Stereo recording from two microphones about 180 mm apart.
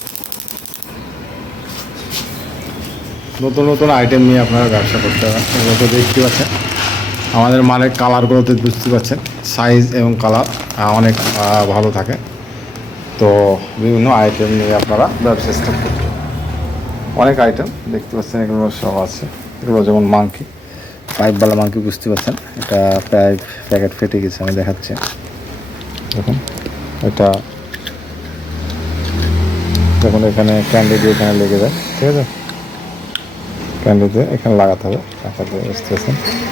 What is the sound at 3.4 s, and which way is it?
Speech, 5° right (ahead or behind).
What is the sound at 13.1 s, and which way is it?
Speech, 10° left (ahead or behind).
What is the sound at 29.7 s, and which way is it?
Vehicle, 15° left (ahead or behind).